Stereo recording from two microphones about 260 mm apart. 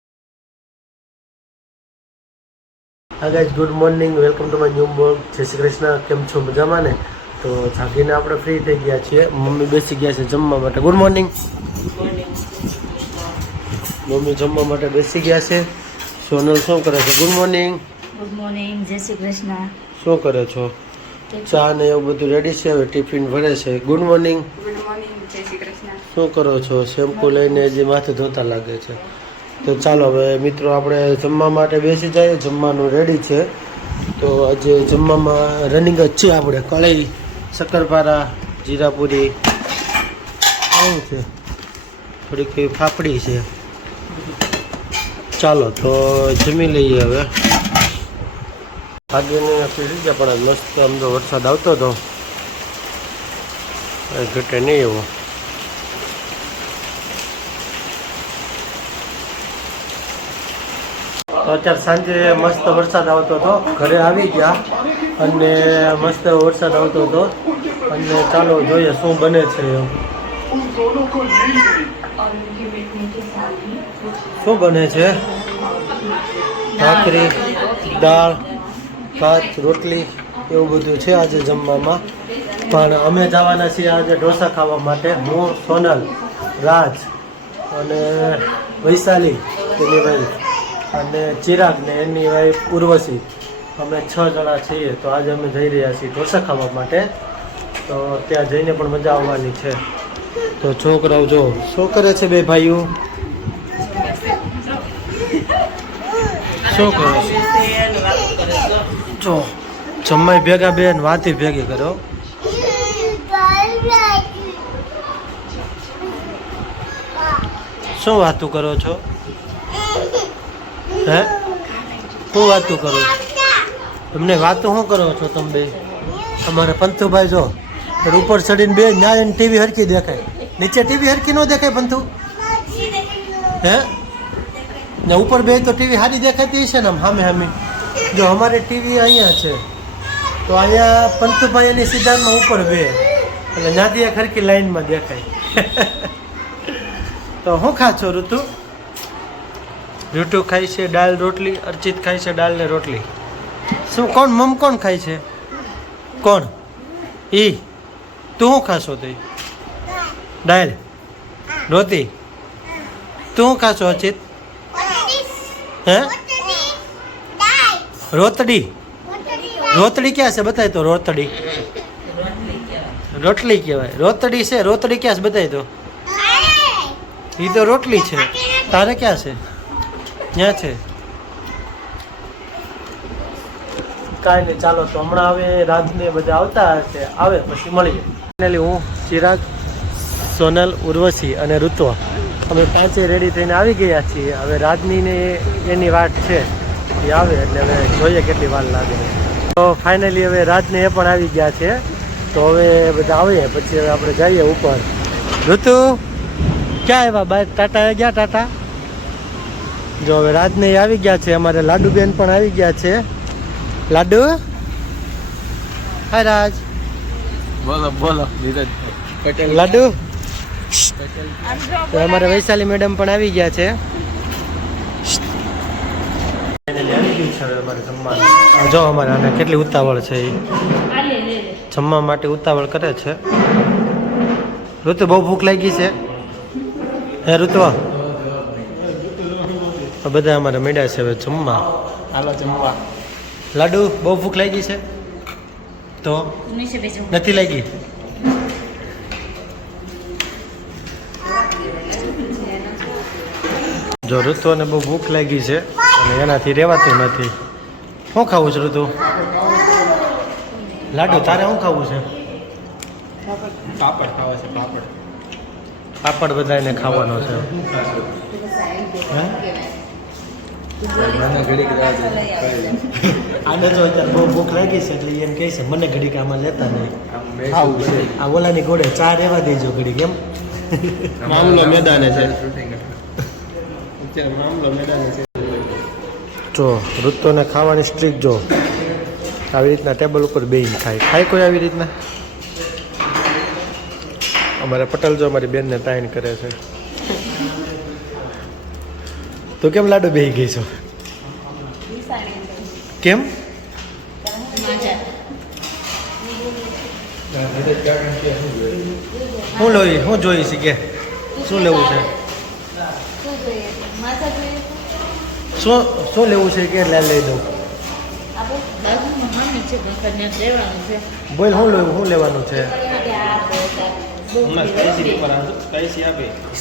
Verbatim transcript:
હા guys, good morning, welcome to my new blog. જય શ્રી કૃષ્ણ. કેમ છો? મજામાં ને? તો જાગીને આપણે ફ્રી થઈ ગયા છીએ. મમ્મી બેસી ગયા છે જમવા માટે. Good morning. મમ્મી જમવા માટે બેસી ગયા છે. સોનલ શું કરે છે? Good morning. Good morning. જય શ્રી કૃષ્ણ. શું કરે છો? ચા ને એવું બધું રેડી છે. હવે ટિફિન ભરે છે. Good morning. Good morning. જય શ્રી કૃષ્ણ. શું કરો છો? શેમ્પુ લઈને હજી માથે ધોતા લાગે છે. તો ચાલો હવે મિત્રો આપણે જમવા માટે બેસી જઈએ. જમવાનું રેડી છે. તો આજે જમવામાં રનિંગ જ છે આપણે. કઢી, શક્કરપારા, જીરાપુરી, શું છે, થોડીક ફાફડી છે. ચાલો તો જમી લઈએ હવે. આગળની પીડી ગયા પણ મસ્ત આમ તો વરસાદ આવતો હતો, ઘટે નહીં એવો. તો અત્યારે સાંજે મસ્ત વરસાદ આવતો હતો. ઘરે આવી ગયા અને મસ્ત વરસાદ આવતો હતો. અને ચાલો જોઈએ શું બને છે. શું બને છે? ભાખરી, દાળ, ભાત, રોટલી એવું બધું છે આજે જમવામાં. પણ અમે જવાના છીએ આજે ઢોસા ખાવા માટે. હું, સોનલ, રાજ અને વૈશાલી તેની વાઈફ અને ચિરાગ ને એની વાઈફ ઉર્વશી, અમે છ જણા છીએ. તો આજે અમે જઈ રહ્યા છીએ ઢોસા ખાવા માટે. તો ત્યાં જઈને પણ મજા આવવાની છે. તો છોકરાઓ જો શું કરે છે? બે ભાઈઓ શું કરો છો? જો જમાઈ ભેગા બેન વાતી ભેગી કરો. શું વાતું કરો છો? હે, શું વાતું કરો? તમને વાતું શું કરો છો તમે બે? અમારે પંથુભાઈ જો ઉપર ચડીને બે ન્યાય ટીવી હરખી દેખાય, નીચે ટીવી હરખી ન દેખાય. પંથુ હે ને ઉપર બે તો ટીવી સારી દેખાતી છે ને આમ સામે સામે. જો અમારે ટીવી અહીંયા છે તો અહીંયા પંથુભાઈ એની સીધામાં ઉપર બે એટલે ત્યાંથી એક હરખી લાઈનમાં દેખાય. તો શું ખા છો ઋતુ? ઋતુ ખાય છે દાળ રોટલી, અર્ચિત ખાય છે દાળ ને રોટલી. શું કોણ મમ કોણ ખાય છે? કોણ? ઈ તું શું ખાશો? તો દાળ રોટી. તું શું ખાશો અર્ચિત? હે રોતડી રોતડી ક્યાં છે બતાય તો રોતડી રોટલી કહેવાય રોતડી છે રોતડી ક્યાં છે બતાય તો એ તો રોટલી છે તારે ક્યાં છે ક્યાં છે કાંઈ નહીં ચાલો તો હમણાં હવે રાજને બધા આવતા હશે આવે પછી મળીએ ફાઇનલી હું ચિરાગ સોનલ ઉર્વશી અને ઋત્વા અમે પાંચે રેડી થઈને આવી ગયા છીએ હવે રાજનીને એની વાટ છે એ આવે એટલે હવે જોઈએ કેટલી વાર લાગે તો ફાઇનલી હવે રાજને એ પણ આવી ગયા છે તો હવે બધા આવીએ પછી હવે આપણે જઈએ ઉપર ઋતુ ક્યાં આવ્યા બાય ટાટા ગયા ટાટા જો હવે રાજને આવી ગયા છે અમારે લાડુબેન પણ આવી ગયા છે લાડુ હાય રાજ બોલો બોલો લાડુ તો અમારે વૈશાલી મેડમ પણ આવી ગયા છે અમારે જમવાનું જો અમારે આને કેટલી ઉતાવળ છે એ જમવા માટે ઉતાવળ કરે છે ઋતુ બહુ ભૂખ લાગી છે હે ઋતુઆ બધા અમારે મેળ્યા છે હવે જમવા હાલો જમવા લાડુ બહુ ભૂખ લાગી છે તો નથી લાગી જો ઋતુને બહુ ભૂખ લાગી છે અને એનાથી રહેવાતું નથી શું ખાવું છે ઋતુ લાડુ તારે શું ખાવું છે પાપડ ખાવા છે પાપડ પાપડ બધાને ખાવાનો છે આને જો અત્યારે બહુ ભૂખ લાગી છે એટલે એમ કહે છે મને ઘડીક આમાં લેતા નહીં ખાવું છે આ ઓલાની ઘોડે ચા રહેવા દેજો ઘડીક એમ મામલો મેદાને છે મામલો મેદાને છે જો ઋતુને ખાવાની સ્ટ્રીક જો આવી રીતના ટેબલ ઉપર બેહીને ખાય ખાય કોઈ આવી રીતના અમારે પટેલ જો અમારી બેનને તાઈન કરે છે તો કેમ લાડુ બેહી ગઈ છો કેમ શું લોહી શું જોઈ છે કે શું લેવું છે શું શું લેવું છે કે લે લઈ દઉં બોલ શું લેવું શું લેવાનું છે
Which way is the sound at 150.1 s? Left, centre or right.
Centre.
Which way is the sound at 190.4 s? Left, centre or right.
Centre.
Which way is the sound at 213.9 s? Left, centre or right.
Centre.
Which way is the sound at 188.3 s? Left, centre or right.
Centre.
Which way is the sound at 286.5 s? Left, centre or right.
Centre.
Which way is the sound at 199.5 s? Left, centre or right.
Centre.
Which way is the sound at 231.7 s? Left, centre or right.
Centre.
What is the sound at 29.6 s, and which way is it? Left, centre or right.
Speech, centre.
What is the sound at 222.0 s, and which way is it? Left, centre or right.
Speech, centre.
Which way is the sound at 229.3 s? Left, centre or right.
Centre.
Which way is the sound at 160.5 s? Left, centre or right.
Centre.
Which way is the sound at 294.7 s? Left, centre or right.
Centre.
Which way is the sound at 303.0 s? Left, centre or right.
Centre.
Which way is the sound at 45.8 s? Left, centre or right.
Left.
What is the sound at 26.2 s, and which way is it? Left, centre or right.
Speech, centre.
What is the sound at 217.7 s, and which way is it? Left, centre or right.
Speech, centre.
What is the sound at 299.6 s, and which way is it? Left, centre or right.
A man's voice, centre.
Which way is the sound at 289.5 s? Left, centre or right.
Centre.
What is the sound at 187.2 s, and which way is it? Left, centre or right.
Speech, centre.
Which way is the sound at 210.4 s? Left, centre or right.
Centre.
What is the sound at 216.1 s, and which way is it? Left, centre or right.
Speech, centre.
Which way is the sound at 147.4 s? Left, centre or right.
Centre.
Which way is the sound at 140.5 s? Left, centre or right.
Centre.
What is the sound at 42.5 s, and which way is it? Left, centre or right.
Speech, centre.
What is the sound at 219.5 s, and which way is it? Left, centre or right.
Speech, centre.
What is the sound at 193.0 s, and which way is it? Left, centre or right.
Speech, centre.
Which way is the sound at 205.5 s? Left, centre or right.
Centre.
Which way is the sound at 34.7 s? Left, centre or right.
Centre.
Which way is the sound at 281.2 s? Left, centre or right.
Left.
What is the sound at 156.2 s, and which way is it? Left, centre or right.
A man's voice, centre.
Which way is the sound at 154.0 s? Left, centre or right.
Centre.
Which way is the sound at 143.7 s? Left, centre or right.
Centre.